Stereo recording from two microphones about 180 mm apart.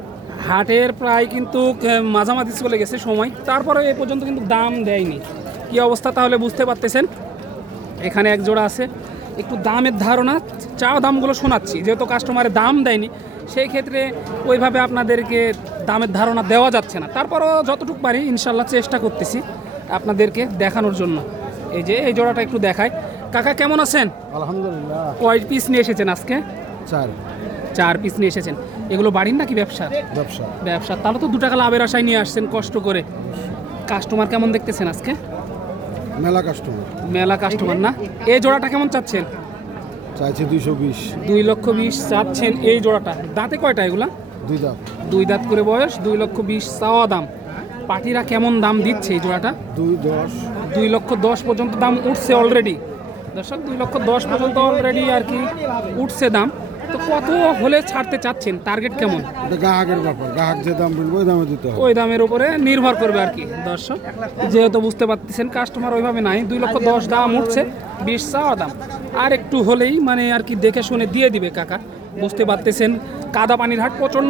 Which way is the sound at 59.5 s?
65° right (ahead or behind).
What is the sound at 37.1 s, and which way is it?
Speech, 10° right (ahead or behind).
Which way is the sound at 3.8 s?
30° right (ahead or behind).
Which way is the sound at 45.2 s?
15° right (ahead or behind).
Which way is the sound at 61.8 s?
15° right (ahead or behind).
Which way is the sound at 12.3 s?
25° right (ahead or behind).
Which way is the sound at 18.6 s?
25° right (ahead or behind).